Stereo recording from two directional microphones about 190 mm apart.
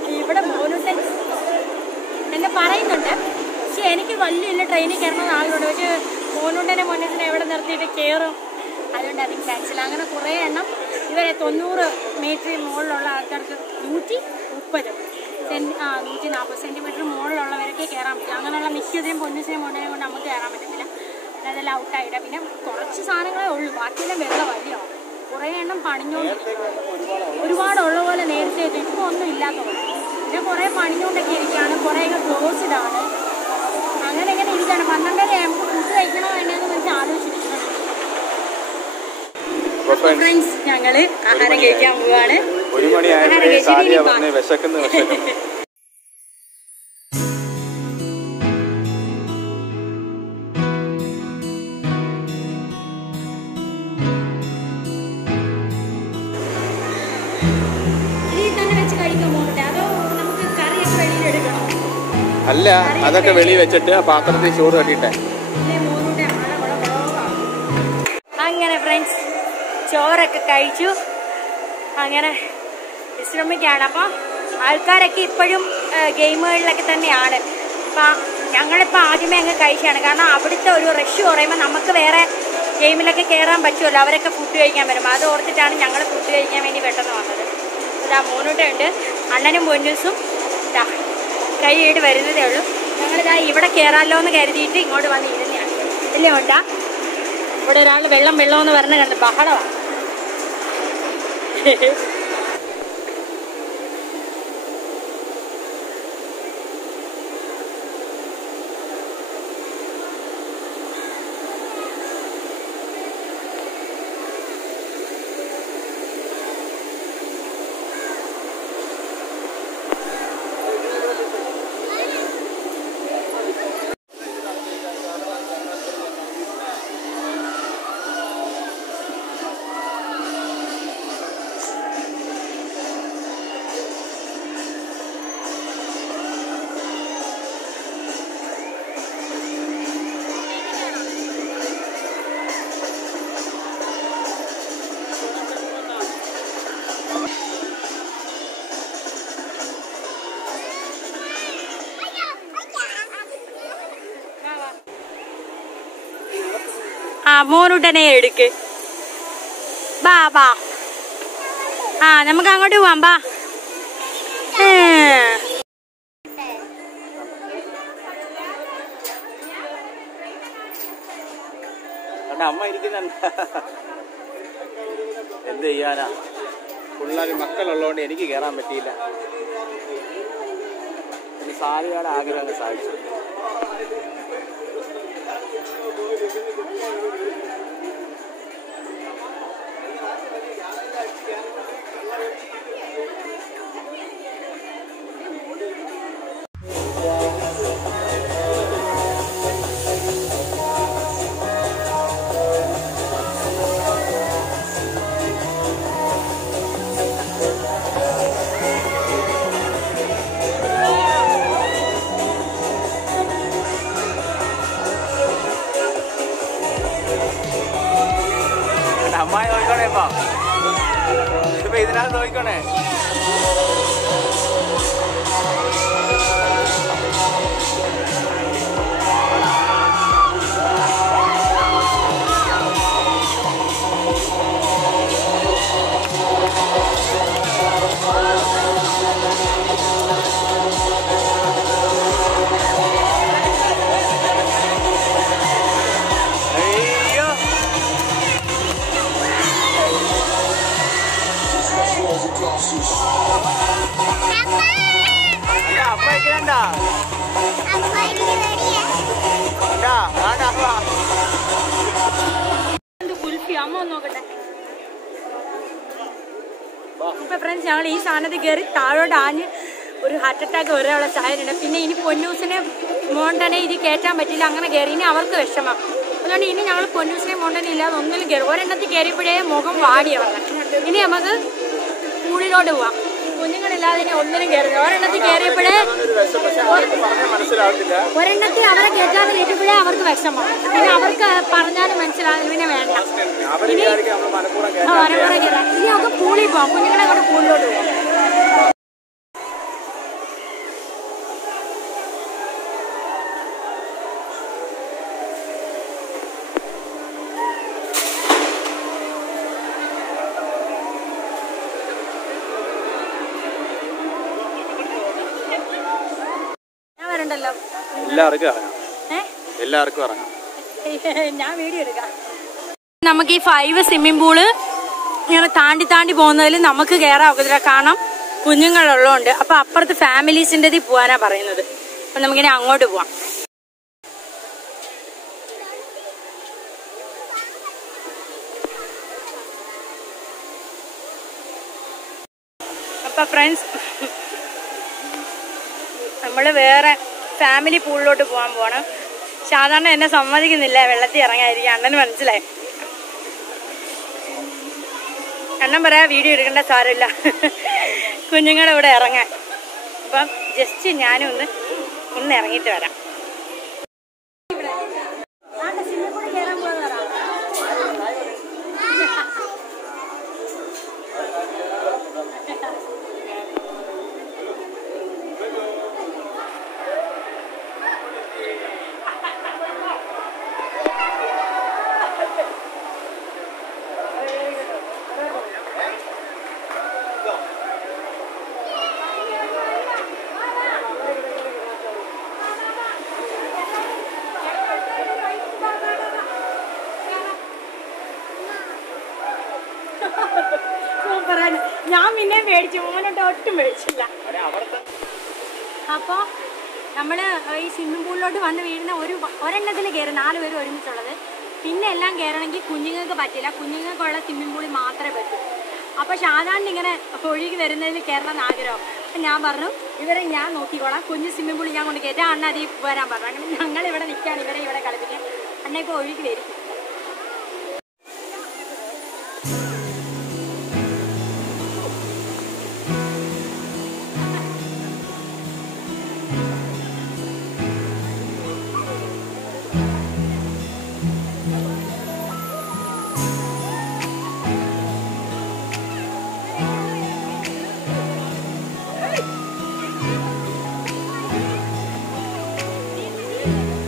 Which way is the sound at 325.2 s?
10° right (ahead or behind).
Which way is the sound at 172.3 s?
15° left (ahead or behind).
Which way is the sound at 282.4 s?
Centre (ahead or behind).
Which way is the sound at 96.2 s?
15° right (ahead or behind).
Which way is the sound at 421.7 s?
5° left (ahead or behind).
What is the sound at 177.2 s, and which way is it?
Speech, centre (ahead or behind).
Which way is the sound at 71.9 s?
10° left (ahead or behind).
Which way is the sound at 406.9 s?
5° left (ahead or behind).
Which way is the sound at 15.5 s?
Centre (ahead or behind).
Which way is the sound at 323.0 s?
Centre (ahead or behind).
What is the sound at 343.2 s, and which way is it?
Speech, 5° left (ahead or behind).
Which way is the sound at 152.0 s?
5° right (ahead or behind).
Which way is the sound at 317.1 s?
Centre (ahead or behind).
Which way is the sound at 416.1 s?
5° left (ahead or behind).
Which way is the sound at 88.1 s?
5° right (ahead or behind).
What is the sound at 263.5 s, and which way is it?
A woman's voice, centre (ahead or behind).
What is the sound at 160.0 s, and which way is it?
Speech, 5° right (ahead or behind).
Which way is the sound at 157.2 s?
Centre (ahead or behind).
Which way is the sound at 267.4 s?
Centre (ahead or behind).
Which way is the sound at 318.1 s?
Centre (ahead or behind).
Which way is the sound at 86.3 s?
5° left (ahead or behind).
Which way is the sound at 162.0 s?
Centre (ahead or behind).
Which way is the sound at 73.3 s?
10° left (ahead or behind).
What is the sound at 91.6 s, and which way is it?
Speech, 5° left (ahead or behind).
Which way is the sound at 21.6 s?
5° right (ahead or behind).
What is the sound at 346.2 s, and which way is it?
A woman's voice, 10° left (ahead or behind).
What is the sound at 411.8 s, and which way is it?
Speech, 10° left (ahead or behind).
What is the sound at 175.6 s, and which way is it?
A man's voice, 15° left (ahead or behind).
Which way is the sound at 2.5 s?
Centre (ahead or behind).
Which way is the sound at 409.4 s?
10° left (ahead or behind).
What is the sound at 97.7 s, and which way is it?
A woman's voice, 25° right (ahead or behind).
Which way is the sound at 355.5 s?
5° left (ahead or behind).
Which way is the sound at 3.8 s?
5° right (ahead or behind).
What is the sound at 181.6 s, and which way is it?
A man's voice, 15° left (ahead or behind).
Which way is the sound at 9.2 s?
Centre (ahead or behind).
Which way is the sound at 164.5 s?
Centre (ahead or behind).